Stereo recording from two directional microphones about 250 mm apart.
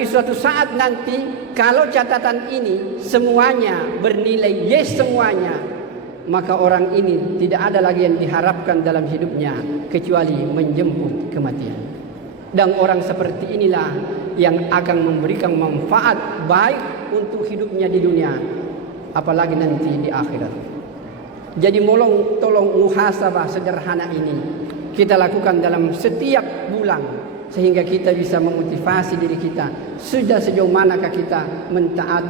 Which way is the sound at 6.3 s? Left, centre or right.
Right.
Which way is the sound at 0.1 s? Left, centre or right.
Right.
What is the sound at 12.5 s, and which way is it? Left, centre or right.
A man's voice, right.